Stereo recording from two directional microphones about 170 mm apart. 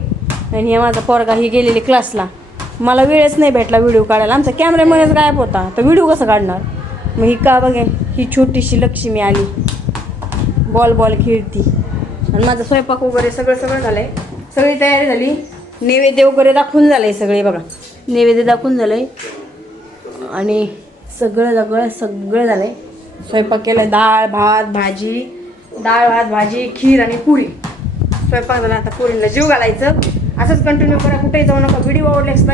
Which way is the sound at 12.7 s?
30° left (ahead or behind).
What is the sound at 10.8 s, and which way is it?
A woman's voice, 15° right (ahead or behind).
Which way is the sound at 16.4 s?
10° right (ahead or behind).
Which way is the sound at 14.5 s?
15° left (ahead or behind).